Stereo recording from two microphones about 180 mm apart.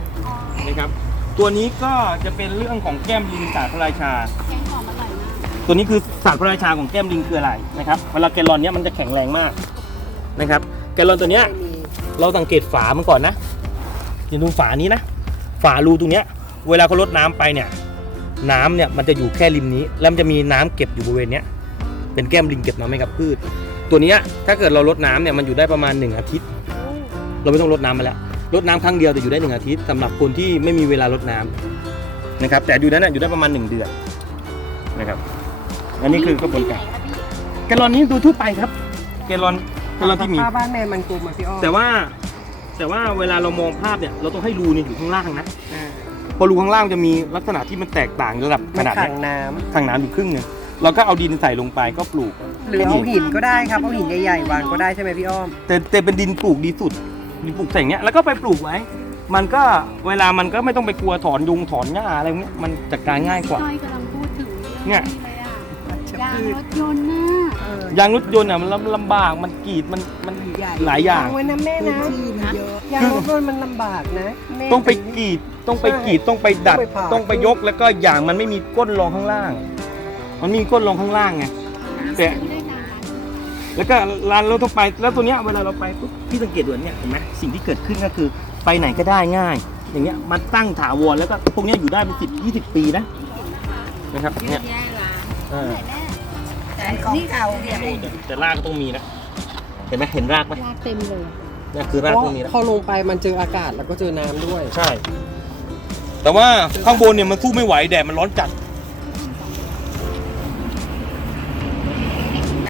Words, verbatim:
นะครับตัวนี้ก็จะเป็นเรื่องของแก้มลิงศาสตร์พระราชาแกงหอมอร่อยมากตัวนี้คือศาสตร์พระราชาของแก้มลิงคืออะไรนะครับเวลาแกลลอนเนี้ยมันจะแข็งแรงมากนะครับแกลลอนตัวเนี้ยเราสังเกตฝามันก่อนนะอย่าดูฝานี้นะฝารูตรงเนี้ยเวลาเขาลดน้ำไปเนี่ยน้ำเนี่ยมันจะอยู่แค่ริมนี้แล้วมันจะมีน้ำเก็บอยู่บริเวณเนี้ยเป็นแก้มลิงเก็บน้ำให้กับพืชตัวนี้ถ้าเกิดเราลดน้ำเนี่ยมันอยู่ได้ประมาณหนึ่งอาทิตย์เราไม่ต้องลดน้ำมาแล้วลดน้ำครั้งเดียวแต่อยู่ได้หนึ่งอาทิตย์สำหรับคนที่ไม่มีเวลาลดน้ำนะครับแต่อยู่นั้นอยู่ได้ประมาณหนึ่งเดือนนะครับอันนี้คือกระบวนการแกลลอนนี้ดูทั่วไปครับแกลลอนแกลลอนที่มีบ้านแม่มันกลมมาพี่อ้อแต่ว่าแต่ว่าเวลาเรามองภาพเนี่ยเราต้องให้รูเนี่ยอยู่ข้างล่างนะพอรูข้างล่างจะมีลักษณะที่มันแตกต่างระดับขนาดถังน้ำถังน้ำอยู่ครึ่งหนึ่งเราก็เอาดินใส่ลงไปก็ปลูกหรือเอาหินก็ได้ครับเอาหินใหญ่ๆวางก็ได้ใช่ไหมพี่อ้อมแต่แต่เป็นดินปลูกดีสุดดินปลูกใส่เงี้ยแล้วก็ไปปลูกไว้มันก็เวลามันก็ไม่ต้องไปกลัวถอนยุงถอนหญ้าอะไรเงี้ยมันจัดการง่ายกว่าพี่กำลังพูดถึงเนี่ยยางรถยนต์นะยางรถยนต์อ่ะมันลำบากมันกรีดมันมันหลายอย่างไว้นะแม่นะยางรถยนต์มันลำบากนะต้องไปกรีดต้องไปกรีดต้องไปดัดต้องไปยกแล้วก็อย่างมันไม่มีก้นรองข้างล่างมันมีก้นรองข้างล่างไงแต่แล้วก็ร้านเราต้องไปแล้วตัวเนี้ยเวลาเราไปปุ๊บพี่สังเกตดูเนี่ยเห็นไหมสิ่งที่เกิดขึ้นก็คือไปไหนก็ได้ง่ายอย่างเงี้ยมันตั้งถาวรแล้วก็พวกนี้อยู่ได้เป็นสิบยี่สิบปีนะนะครับเนี่ยแต่ของเก่าเนี่ยแต่รากก็ต้องมีนะเห็นไหมเห็นรากไหมรากเต็มเลยนี่คือรากตรงนี้นะพอลงไปมันเจออากาศแล้วก็เจอน้ำด้วยใช่แต่ว่าข้างบนเนี่ยมันสู้ไม่ไหวแดดมันร้อนจัด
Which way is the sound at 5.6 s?
10° left (ahead or behind).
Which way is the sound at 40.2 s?
20° left (ahead or behind).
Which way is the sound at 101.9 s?
15° left (ahead or behind).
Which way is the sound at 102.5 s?
30° right (ahead or behind).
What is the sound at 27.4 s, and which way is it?
Speech, 55° left (ahead or behind).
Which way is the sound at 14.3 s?
30° left (ahead or behind).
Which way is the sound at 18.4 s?
55° left (ahead or behind).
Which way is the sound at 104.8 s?
20° left (ahead or behind).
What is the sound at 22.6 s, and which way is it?
Speech, 65° left (ahead or behind).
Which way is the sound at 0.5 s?
30° left (ahead or behind).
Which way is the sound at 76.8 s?
15° right (ahead or behind).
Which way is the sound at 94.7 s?
30° left (ahead or behind).